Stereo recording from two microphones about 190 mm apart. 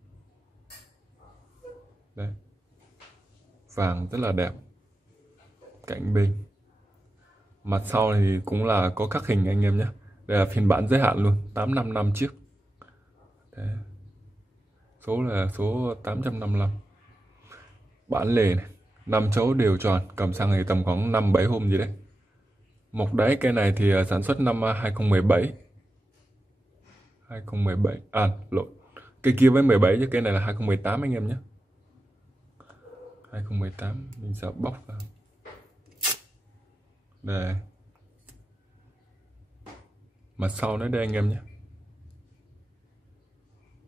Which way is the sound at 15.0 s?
10° right (ahead or behind).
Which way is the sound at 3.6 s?
15° right (ahead or behind).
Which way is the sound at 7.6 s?
10° right (ahead or behind).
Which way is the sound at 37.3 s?
15° right (ahead or behind).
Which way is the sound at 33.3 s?
10° right (ahead or behind).